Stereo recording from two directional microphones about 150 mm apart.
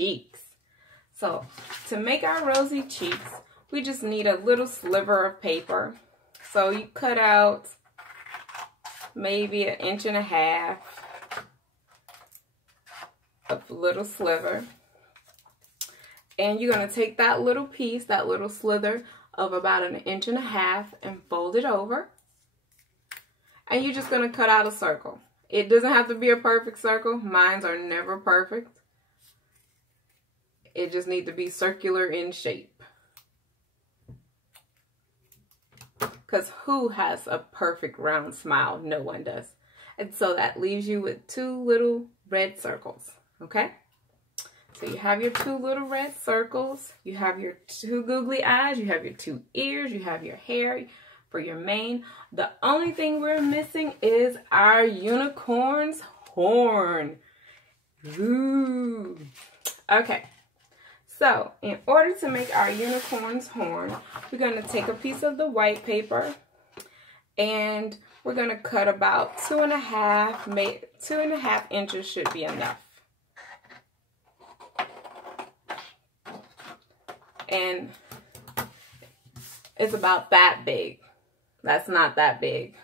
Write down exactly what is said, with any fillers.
cheeks. So to make our rosy cheeks, we just need a little sliver of paper. So you cut out maybe an inch and a half of a little sliver. And you're going to take that little piece, that little slither of about an inch and a half, and fold it over. And you're just going to cut out a circle. It doesn't have to be a perfect circle. Mine are never perfect. It just needs to be circular in shape. Because who has a perfect round smile? No one does. And so that leaves you with two little red circles. Okay? So you have your two little red circles. You have your two googly eyes. You have your two ears. You have your hair for your mane. The only thing we're missing is our unicorn's horn. Ooh. Okay. So, in order to make our unicorn's horn, we're going to take a piece of the white paper and we're going to cut about two and a half, two and a half inches should be enough. And it's about that big. That's not that big.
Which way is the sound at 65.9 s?
40° right (ahead or behind).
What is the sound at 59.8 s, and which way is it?
A woman's voice, 30° right (ahead or behind).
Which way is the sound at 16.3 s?
35° right (ahead or behind).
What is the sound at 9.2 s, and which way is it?
A woman's voice, 35° right (ahead or behind).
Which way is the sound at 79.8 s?
30° right (ahead or behind).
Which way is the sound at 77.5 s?
35° right (ahead or behind).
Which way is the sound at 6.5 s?
35° right (ahead or behind).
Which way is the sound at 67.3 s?
40° right (ahead or behind).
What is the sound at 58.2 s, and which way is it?
Speech, 40° right (ahead or behind).